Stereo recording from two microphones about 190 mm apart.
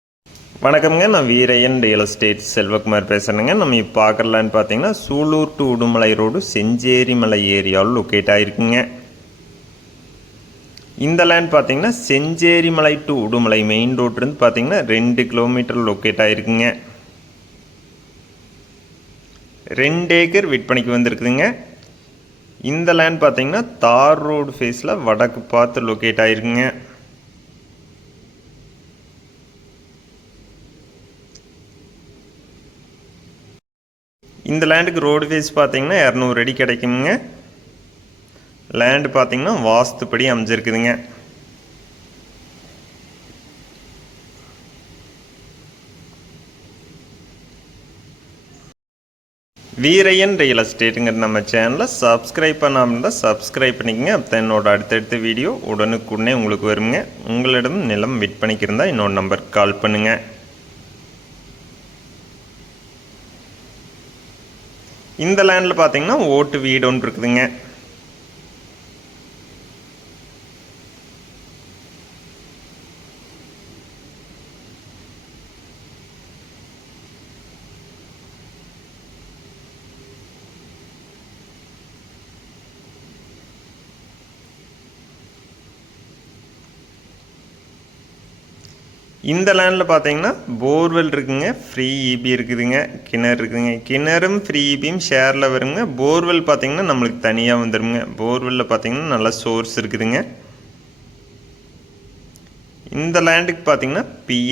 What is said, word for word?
வணக்கம்ங்க, நான் Veeraiyan real estate Selvakumar பேசுகிறேங்க. நம்ம இப்போ பார்க்கலான்னு பார்த்தீங்கன்னா சூலூர் டு உடுமலை ரோடு செஞ்சேரி மலை ஏரியாவில் லொக்கேட் ஆகிருக்குங்க. இந்த லேண்ட் பார்த்தீங்கன்னா செஞ்சேரி மலை டு உடுமலை மெயின் ரோட்லேருந்து பார்த்தீங்கன்னா ரெண்டு கிலோமீட்டர் லொக்கேட் ஆகிருக்குங்க. ரெண்டு ஏக்கர் விற்பனைக்கு வந்திருக்குதுங்க. இந்த லேண்ட் பார்த்தீங்கன்னா தார் ரோடு ஃபேஸில் வடக்கு பார்த்து லொக்கேட் ஆகிருக்குங்க. இந்த லேண்டுக்கு ரோடு ஃபேஸ் பார்த்தீங்கன்னா இரநூறு அடி கிடைக்குங்க. லேண்டு பார்த்தீங்கன்னா வாஸ்துப்படி அமைஞ்சிருக்குதுங்க. வீரையன் ரியல் எஸ்டேட்டுங்கிற நம்ம சேனலை சப்ஸ்கிரைப் பண்ணாமல் இருந்தால் சப்ஸ்கிரைப் பண்ணிக்கங்க. அப்போ என்னோட அடுத்தடுத்த வீடியோ உடனுக்குடனே உங்களுக்கு வருங்க. உங்களிடம் நிலம் விற்பனைக்கு இருந்தால் என்னோட நம்பருக்கு கால் பண்ணுங்கள். இந்த லேண்டில் பார்த்தீங்கன்னா ஓட்டு வீடு ஒன்று இருக்குதுங்க. இந்த லேண்டில் பார்த்தீங்கன்னா போர்வெல் இருக்குங்க, ஃப்ரீ இபி இருக்குதுங்க, கிணறு இருக்குதுங்க. கிணறும் ஃப்ரீ இபியும் ஷேரில் வருங்க. போர்வெல் பார்த்தீங்கன்னா நம்மளுக்கு தனியாக வந்துடுங்க. போர்வெல்லில் பார்த்தீங்கன்னா நல்ல சோர்ஸ் இருக்குதுங்க. இந்த லேண்டுக்கு பார்த்தீங்கன்னா பி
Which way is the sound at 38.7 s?
5° right (ahead or behind).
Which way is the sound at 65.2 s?
5° right (ahead or behind).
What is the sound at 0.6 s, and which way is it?
Speech, 15° left (ahead or behind).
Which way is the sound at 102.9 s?
5° left (ahead or behind).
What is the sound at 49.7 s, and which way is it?
A man's voice, centre (ahead or behind).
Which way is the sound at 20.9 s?
5° left (ahead or behind).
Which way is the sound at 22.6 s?
10° left (ahead or behind).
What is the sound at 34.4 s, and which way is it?
A man's voice, 5° right (ahead or behind).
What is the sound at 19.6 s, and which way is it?
Speech, centre (ahead or behind).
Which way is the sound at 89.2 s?
Centre (ahead or behind).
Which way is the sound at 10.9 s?
10° left (ahead or behind).